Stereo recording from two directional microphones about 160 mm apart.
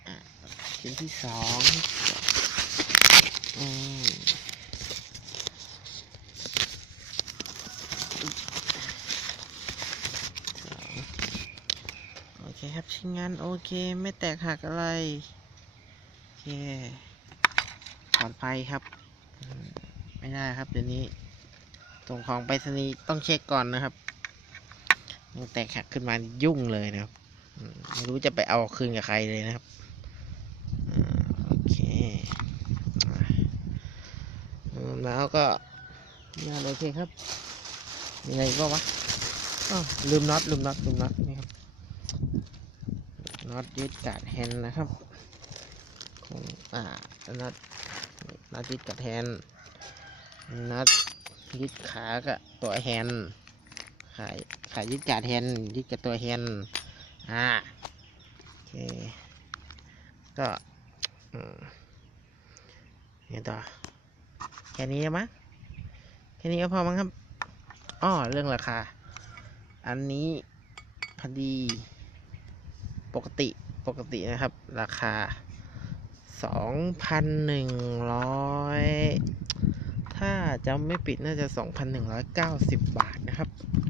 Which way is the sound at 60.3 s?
15° right (ahead or behind).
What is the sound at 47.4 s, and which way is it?
Crumpling, 10° right (ahead or behind).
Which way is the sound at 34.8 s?
25° right (ahead or behind).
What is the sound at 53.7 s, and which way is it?
Coin, 5° right (ahead or behind).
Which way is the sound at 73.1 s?
10° right (ahead or behind).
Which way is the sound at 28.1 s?
10° right (ahead or behind).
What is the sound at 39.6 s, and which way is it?
Speech, 20° right (ahead or behind).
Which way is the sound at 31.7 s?
5° right (ahead or behind).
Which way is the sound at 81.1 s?
5° right (ahead or behind).